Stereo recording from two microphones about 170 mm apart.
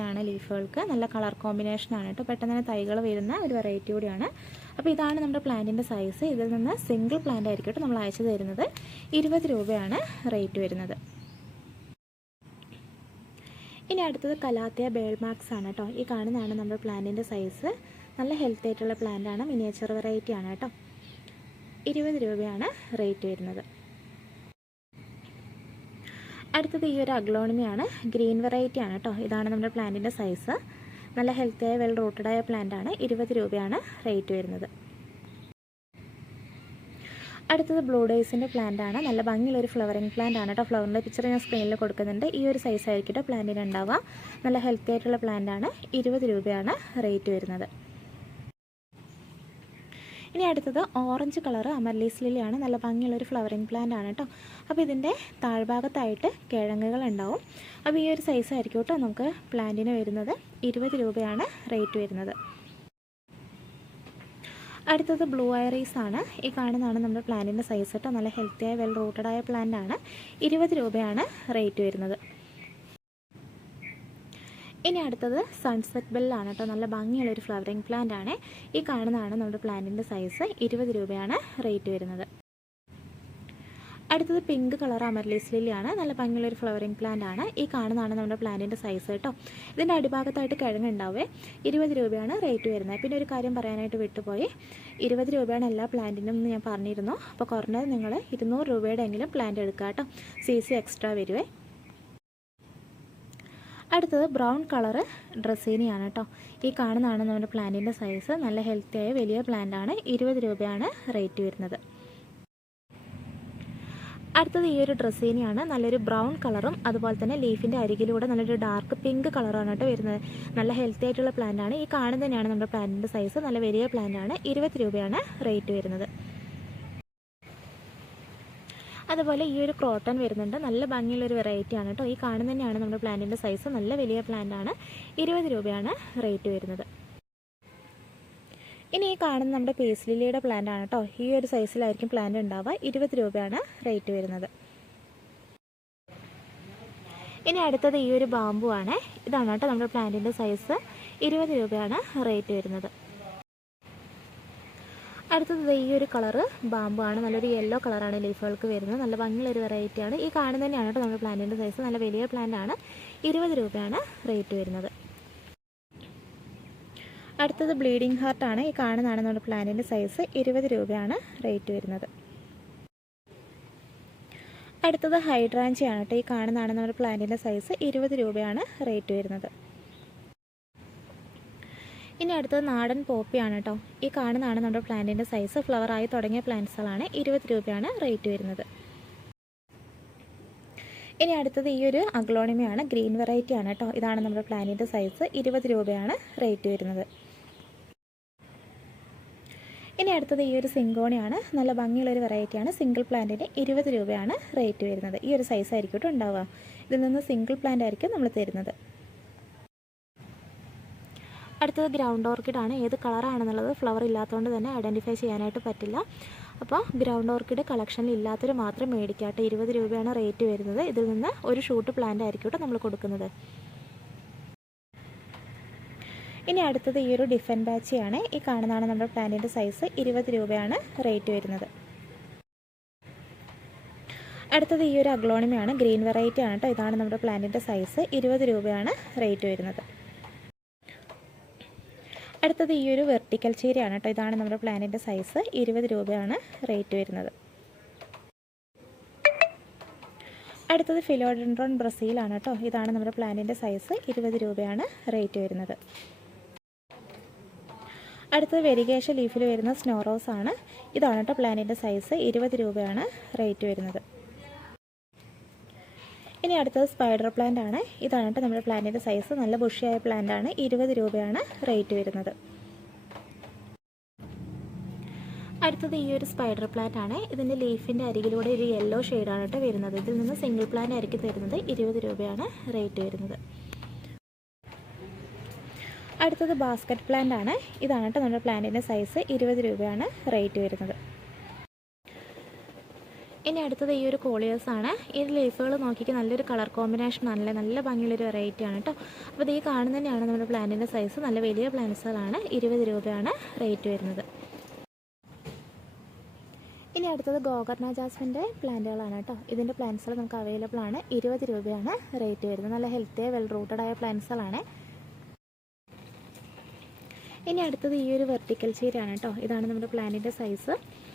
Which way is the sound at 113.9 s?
10° left (ahead or behind).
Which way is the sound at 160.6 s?
15° left (ahead or behind).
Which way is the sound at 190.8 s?
10° left (ahead or behind).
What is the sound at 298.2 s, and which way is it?
A woman's voice, centre (ahead or behind).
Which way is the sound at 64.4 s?
5° left (ahead or behind).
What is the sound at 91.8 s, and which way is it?
A woman's voice, 10° left (ahead or behind).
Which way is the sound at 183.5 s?
5° left (ahead or behind).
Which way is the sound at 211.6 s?
5° left (ahead or behind).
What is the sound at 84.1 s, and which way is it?
A woman's voice, 10° left (ahead or behind).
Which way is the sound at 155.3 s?
15° left (ahead or behind).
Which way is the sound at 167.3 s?
5° left (ahead or behind).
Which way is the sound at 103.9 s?
10° left (ahead or behind).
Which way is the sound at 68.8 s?
5° left (ahead or behind).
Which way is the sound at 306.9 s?
15° left (ahead or behind).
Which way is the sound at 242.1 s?
5° left (ahead or behind).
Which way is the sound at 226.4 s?
10° left (ahead or behind).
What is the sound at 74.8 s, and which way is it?
A woman's voice, 5° left (ahead or behind).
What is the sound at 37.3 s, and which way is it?
A woman's voice, 10° left (ahead or behind).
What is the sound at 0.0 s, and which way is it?
A woman's voice, 5° left (ahead or behind).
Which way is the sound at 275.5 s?
5° left (ahead or behind).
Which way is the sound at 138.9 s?
10° left (ahead or behind).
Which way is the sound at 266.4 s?
10° left (ahead or behind).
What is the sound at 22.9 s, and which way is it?
A woman's voice, 5° left (ahead or behind).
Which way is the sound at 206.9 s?
20° left (ahead or behind).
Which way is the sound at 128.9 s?
10° left (ahead or behind).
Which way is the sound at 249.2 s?
65° left (ahead or behind).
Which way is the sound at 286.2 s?
10° left (ahead or behind).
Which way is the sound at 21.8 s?
10° left (ahead or behind).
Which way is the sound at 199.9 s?
10° left (ahead or behind).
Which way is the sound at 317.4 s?
10° left (ahead or behind).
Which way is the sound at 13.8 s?
10° left (ahead or behind).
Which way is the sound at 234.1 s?
5° left (ahead or behind).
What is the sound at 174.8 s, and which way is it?
A woman's voice, 5° left (ahead or behind).